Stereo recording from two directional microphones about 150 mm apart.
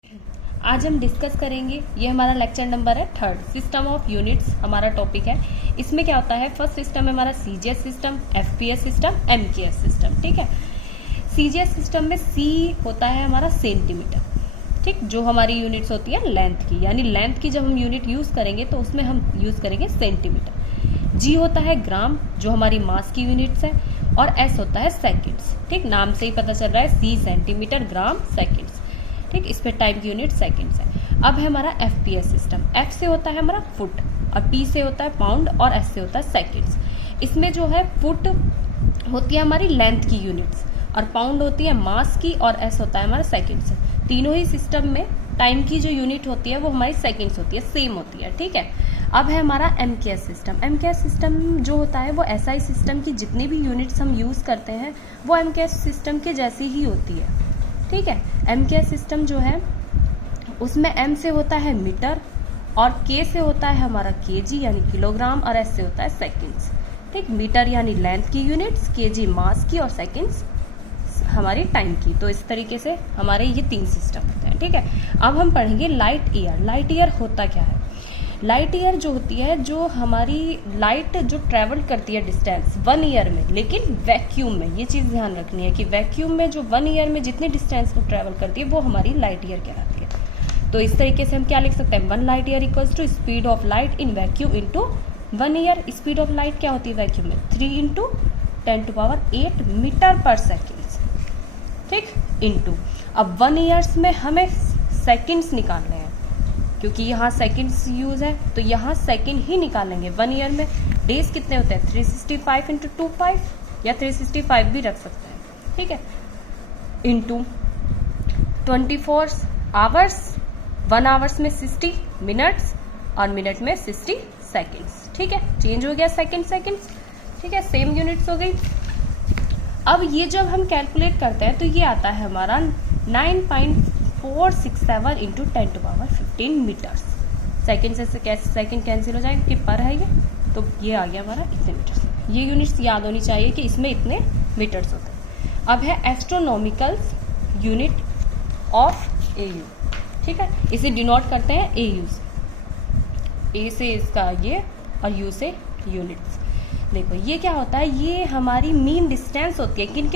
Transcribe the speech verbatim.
आज हम डिस्कस करेंगे, ये हमारा लेक्चर नंबर है थर्ड, सिस्टम ऑफ यूनिट्स हमारा टॉपिक है। इसमें क्या होता है, फर्स्ट सिस्टम है हमारा CGS system, FPS system, MKS system. ठीक है, सीजीएस सिस्टम में सी होता है हमारा सेंटीमीटर, ठीक, जो हमारी यूनिट्स होती है लेंथ की, यानी लेंथ की जब हम यूनिट यूज करेंगे तो उसमें हम यूज करेंगे सेंटीमीटर। जी होता है ग्राम, जो हमारी मास की यूनिट्स है, और एस होता है सेकेंड्स। ठीक, नाम से ही पता चल रहा है, सी सेंटीमीटर, ग्राम सेकेंड्स। ठीक, इस पे टाइम की यूनिट सेकेंड्स है। अब है हमारा एफपीएस सिस्टम, एफ से होता है हमारा फुट, और पी से होता है पाउंड, और एस से होता है सेकेंड्स। इसमें जो है फुट होती है हमारी लेंथ की यूनिट्स, और पाउंड होती है मास की, और एस होता है हमारा सेकेंड्स। तीनों ही सिस्टम में टाइम की जो यूनिट होती है वो हमारी सेकेंड्स होती है, सेम होती है। ठीक है, अब है हमारा एमकेएस सिस्टम। एमकेएस सिस्टम जो होता है वो एसआई सिस्टम की जितनी भी यूनिट्स हम यूज करते हैं वो एमकेएस सिस्टम के जैसी ही होती है। ठीक है, एमकेएस सिस्टम जो है उसमें एम से होता है मीटर, और के से होता है हमारा केजी यानी किलोग्राम, और एस से होता है सेकेंड्स। ठीक, मीटर यानी लेंथ की यूनिट्स, केजी मास की, और सेकेंड्स हमारी टाइम की। तो इस तरीके से हमारे ये तीन सिस्टम होते हैं। ठीक है, अब हम पढ़ेंगे लाइट ईयर। लाइट ईयर होता क्या है? लाइट ईयर जो होती है, जो हमारी लाइट जो ट्रेवल करती है डिस्टेंस वन ईयर में, लेकिन वैक्यूम में, ये चीज़ ध्यान रखनी है कि वैक्यूम में जो वन ईयर में जितनी डिस्टेंस को ट्रेवल करती है वो हमारी लाइट ईयर कहलाती है। तो इस तरीके से हम क्या लिख सकते हैं, one light year equals to speed of light in vacuum into one year. Speed of light क्या होती है वैक्यूम में, three into ten to power eight metre पर सेकेंड। ठीक, इंटू, अब वन ईयर्स में हमें सेकेंड्स निकालने हैं, क्योंकि यहाँ सेकेंड्स यूज है तो यहाँ सेकेंड ही निकालेंगे। वन ईयर में डेज कितने होते हैं, three sixty five into two five, या थ्री सिक्सटी फाइव भी रख सकते हैं। ठीक है, into twenty four hours, one hours में सिक्सटी मिनट्स, और मिनट में सिक्सटी सेकेंड्स। ठीक है, चेंज हो गया सेकेंड सेकेंड्स। ठीक है, सेम यूनिट्स हो गई। अब ये जब हम कैलकुलेट करते हैं तो ये आता है हमारा nine point four six seven into ten to power fifteen metres. Second से कैसे सेकेंड कैंसिल हो जाएगा, कि पर है ये, तो ये आ गया हमारा इतने मीटर्स। ये यूनिट्स याद होनी चाहिए कि इसमें इतने मीटर्स होते हैं। अब है एस्ट्रोनॉमिकल यूनिट ऑफ एयू। ठीक है, इसे डिनोट करते हैं एयू से, ए से इसका ये, और यू से यूनिट्स। देखो ये क्या होता है, ये हमारी मीन डिस्टेंस होती है, किनके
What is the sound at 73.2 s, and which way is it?
A woman's voice, 50° left (ahead or behind).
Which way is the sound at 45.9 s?
45° left (ahead or behind).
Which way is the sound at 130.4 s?
15° left (ahead or behind).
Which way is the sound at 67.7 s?
15° left (ahead or behind).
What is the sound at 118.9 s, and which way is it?
A woman's voice, 15° left (ahead or behind).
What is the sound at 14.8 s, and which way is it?
A woman's voice, 50° left (ahead or behind).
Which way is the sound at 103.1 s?
40° left (ahead or behind).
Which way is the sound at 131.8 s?
35° left (ahead or behind).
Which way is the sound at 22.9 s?
45° left (ahead or behind).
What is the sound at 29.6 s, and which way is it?
A woman's voice, 45° left (ahead or behind).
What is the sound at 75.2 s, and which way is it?
A woman's voice, 40° left (ahead or behind).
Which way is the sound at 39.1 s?
65° left (ahead or behind).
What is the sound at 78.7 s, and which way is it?
A woman's voice, 40° left (ahead or behind).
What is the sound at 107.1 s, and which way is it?
A woman's voice, 20° left (ahead or behind).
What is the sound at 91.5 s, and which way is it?
A woman's voice, 40° left (ahead or behind).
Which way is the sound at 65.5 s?
15° left (ahead or behind).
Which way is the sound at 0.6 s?
40° left (ahead or behind).